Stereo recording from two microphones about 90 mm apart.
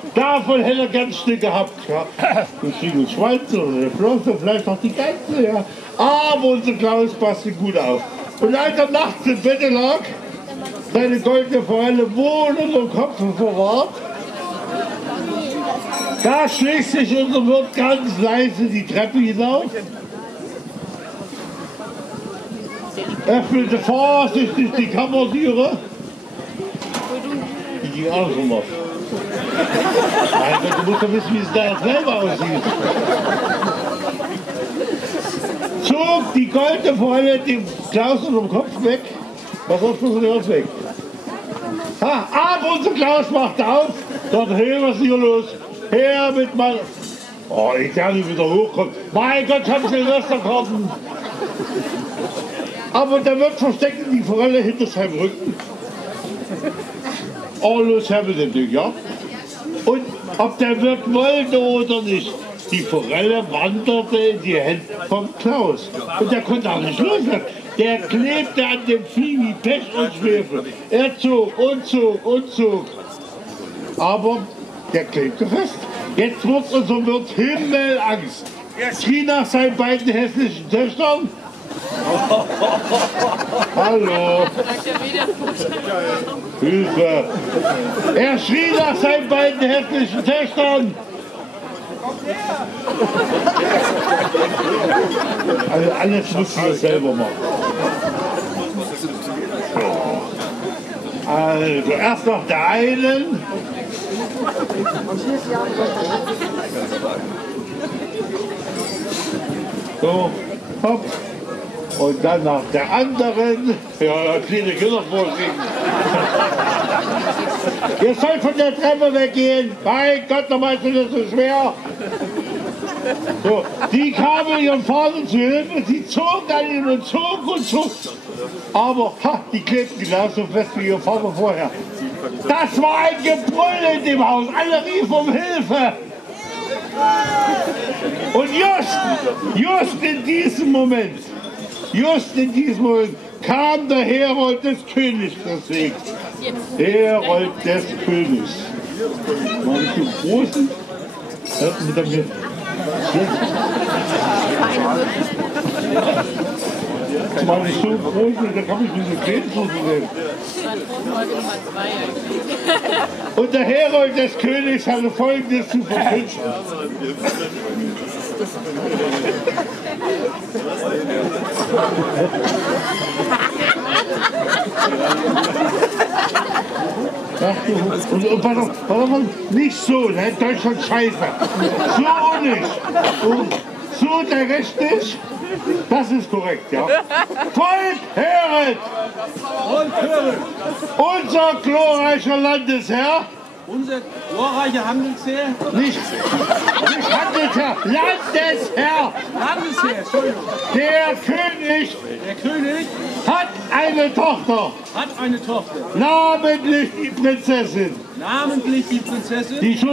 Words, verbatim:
Davon hätte er ganz schnell gehabt, ja. Das Siegel Schweizer oder der Flosse, vielleicht auch die Gänse, ja. Aber unser Klaus passte gut auf. Und als er nachts im Bett lag, seine goldene Forelle wohl unter dem Kopf verwahrt, da schlägt sich unser Wirt ganz leise die Treppe hinauf, öffnete vorsichtig die Kammertüre, die ging auch schon auf. Also, du musst doch wissen, wie es da selber aussieht. Zog die goldene Forelle dem Klaus unter dem Kopf weg. Was hast du von dem weg? Ha, aber unser Klaus macht auf. Dort hey, was ist hier los? Her mit meiner. Oh, ich kann nicht wieder hochkommen. Mein Gott, ich hab Silvesterkarten. Aber der Wirt versteckt die Forelle hinter seinem Rücken. Oh, los her mit dem Ding, ja? Und ob der Wirt wollte oder nicht, die Forelle wanderte in die Hände vom Klaus. Und der konnte auch nicht loslassen. Der klebte an dem Vieh wie Pech und Schwefel. Er zog und zog und zog. Aber der klebte fest. Jetzt wird unser Wirt Himmelangst. Er schrie nach seinen beiden hässlichen Töchtern. Hallo. Hilfe. Er schrie nach seinen beiden hässlichen Töchtern. Also alles mussten wir selber machen. Also erst noch der einen. So, hopp. Und dann nach der anderen. Ja, kleine Kinder vorsingen. Ihr sollt von der Treppe weggehen. Mein Gott, nochmal ist das so schwer. So, die kamen ihrem Vater zu Hilfe. Sie zogen an ihn und zogen und zogen. Aber ha, die klebten genauso fest wie ihr Vater vorher. Das war ein Gebrüll in dem Haus. Alle riefen um Hilfe. Und just, just in diesem Moment, just in diesem Moment kam der Herold des Königs deswegen. Herold des Königs. War nicht so groß? Mit dem hier. Das war nicht so groß, da kann ich diese Krebssoße nehmen. Und der Herold des Königs hatte Folgendes zu verkünden. Und, und pass auf, pass auf, nicht so, ne? Deutschland scheiße. So auch nicht. Und so der Rest nicht. Das ist korrekt, ja. Volk, Herold! Unser glorreicher Landesherr. Unser glorreicher Handelsherr? Nicht, nicht Handelsherr, Landesherr! Landesherr, Entschuldigung. Der König, der König hat eine Tochter. Hat eine Tochter. Namentlich die Prinzessin. Namentlich die Prinzessin. Die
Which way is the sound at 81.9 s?
20° right (ahead or behind).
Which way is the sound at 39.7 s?
10° right (ahead or behind).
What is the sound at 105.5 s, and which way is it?
A man's voice, 10° right (ahead or behind).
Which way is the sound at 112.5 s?
15° right (ahead or behind).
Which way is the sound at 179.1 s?
5° right (ahead or behind).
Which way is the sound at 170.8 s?
20° right (ahead or behind).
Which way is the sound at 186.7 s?
15° right (ahead or behind).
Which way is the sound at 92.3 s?
10° right (ahead or behind).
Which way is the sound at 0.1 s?
10° right (ahead or behind).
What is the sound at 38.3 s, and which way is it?
Speech, 20° right (ahead or behind).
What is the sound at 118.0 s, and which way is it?
A man's voice, 5° right (ahead or behind).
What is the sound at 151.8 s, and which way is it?
Speech, 10° right (ahead or behind).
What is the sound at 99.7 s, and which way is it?
Chatter, 15° right (ahead or behind).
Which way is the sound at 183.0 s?
20° right (ahead or behind).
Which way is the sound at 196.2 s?
20° right (ahead or behind).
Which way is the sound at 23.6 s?
5° right (ahead or behind).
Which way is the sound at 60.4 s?
5° right (ahead or behind).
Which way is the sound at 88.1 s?
5° right (ahead or behind).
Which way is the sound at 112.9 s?
5° right (ahead or behind).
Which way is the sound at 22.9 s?
20° right (ahead or behind).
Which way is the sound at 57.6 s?
5° right (ahead or behind).